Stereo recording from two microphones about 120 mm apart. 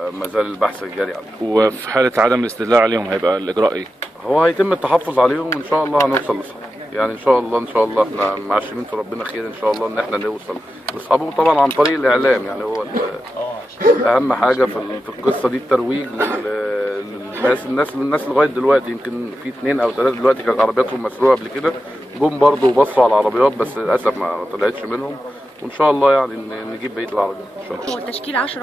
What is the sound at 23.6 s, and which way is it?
Speech, 15° right (ahead or behind).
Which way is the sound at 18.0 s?
15° left (ahead or behind).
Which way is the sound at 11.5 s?
15° left (ahead or behind).